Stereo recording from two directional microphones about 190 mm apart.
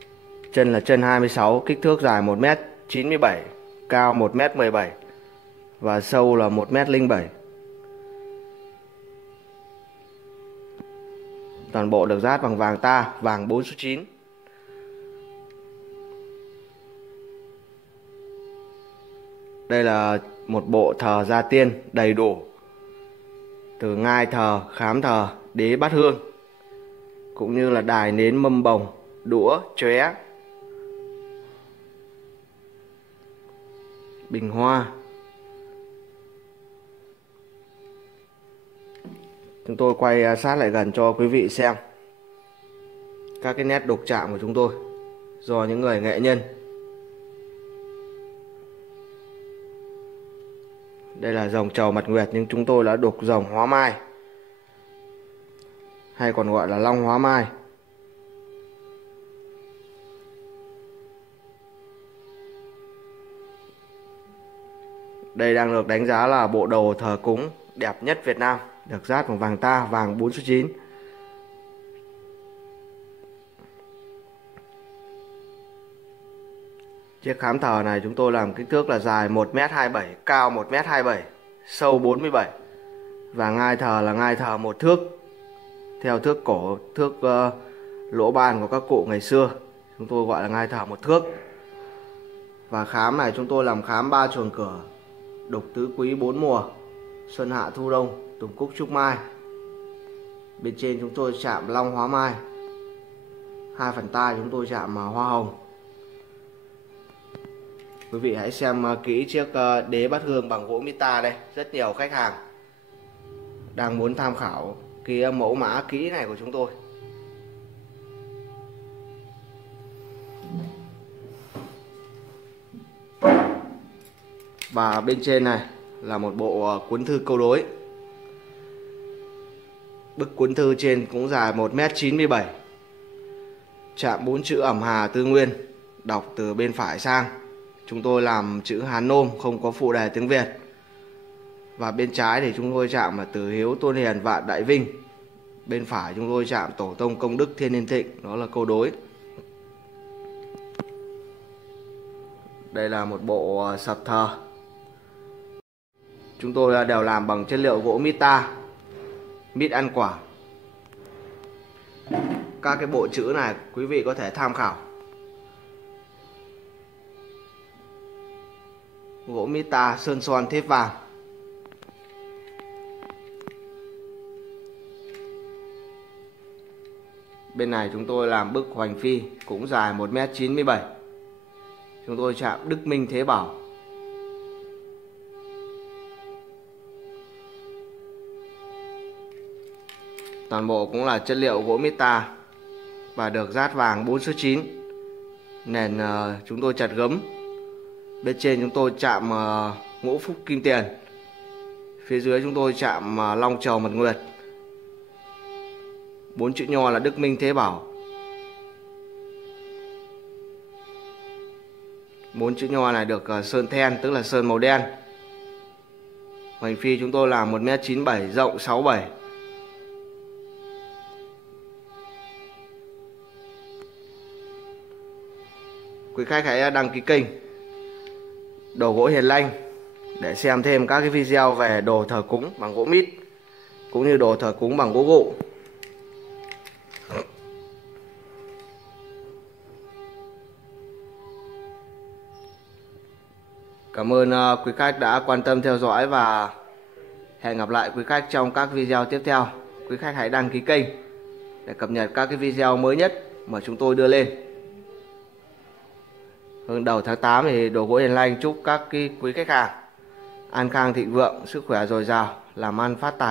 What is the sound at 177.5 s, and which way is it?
A man's voice, 5° left (ahead or behind).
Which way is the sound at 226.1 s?
Centre (ahead or behind).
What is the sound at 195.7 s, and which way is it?
Speech, centre (ahead or behind).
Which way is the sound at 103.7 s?
25° right (ahead or behind).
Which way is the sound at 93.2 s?
15° right (ahead or behind).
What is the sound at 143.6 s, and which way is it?
A man's voice, 5° right (ahead or behind).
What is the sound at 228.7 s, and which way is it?
Speech, 10° right (ahead or behind).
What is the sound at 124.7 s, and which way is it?
Speech, 20° right (ahead or behind).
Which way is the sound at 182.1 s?
Centre (ahead or behind).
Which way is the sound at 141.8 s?
5° right (ahead or behind).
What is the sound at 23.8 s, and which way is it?
Music, 5° right (ahead or behind).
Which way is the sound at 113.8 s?
45° right (ahead or behind).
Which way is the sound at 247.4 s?
Centre (ahead or behind).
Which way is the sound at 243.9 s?
Centre (ahead or behind).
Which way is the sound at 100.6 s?
20° right (ahead or behind).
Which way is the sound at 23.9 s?
5° right (ahead or behind).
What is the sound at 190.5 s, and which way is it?
A man's voice, 5° right (ahead or behind).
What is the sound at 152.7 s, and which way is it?
A man's voice, 15° right (ahead or behind).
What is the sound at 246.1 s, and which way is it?
Speech, 10° right (ahead or behind).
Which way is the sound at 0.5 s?
10° right (ahead or behind).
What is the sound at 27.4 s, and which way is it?
Speech, 10° right (ahead or behind).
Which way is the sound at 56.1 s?
20° right (ahead or behind).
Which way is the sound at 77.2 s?
5° right (ahead or behind).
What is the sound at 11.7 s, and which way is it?
Speech, 5° right (ahead or behind).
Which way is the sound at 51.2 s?
5° right (ahead or behind).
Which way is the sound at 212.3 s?
Centre (ahead or behind).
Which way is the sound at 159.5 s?
5° right (ahead or behind).